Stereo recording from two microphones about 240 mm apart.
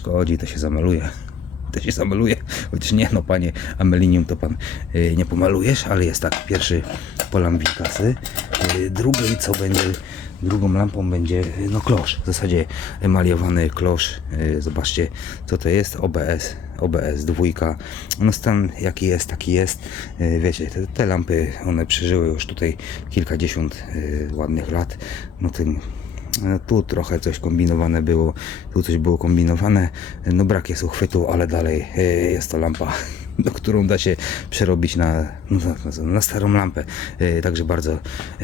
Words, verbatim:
Szkodzi, to się zamaluje. To się zamaluje. Chociaż nie, no panie Amelinium to pan yy, nie pomalujesz, ale jest tak. Pierwszy polam wilkasy. Yy, drugi co będzie, drugą lampą będzie yy, no klosz. W zasadzie emaliowany klosz. Yy, zobaczcie co to jest. O B S. O B S dwójka. No stan jaki jest, taki jest. Yy, wiecie, te, te lampy, one przeżyły już tutaj kilkadziesiąt yy, ładnych lat. No tym tu trochę coś kombinowane było, tu coś było kombinowane, no brak jest uchwytu, ale dalej jest to lampa, do którą da się przerobić na, na, na starą lampę, także bardzo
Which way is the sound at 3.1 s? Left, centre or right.
Left.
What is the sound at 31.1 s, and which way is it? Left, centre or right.
Speech, left.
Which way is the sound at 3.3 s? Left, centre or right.
Centre.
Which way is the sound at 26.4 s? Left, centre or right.
Left.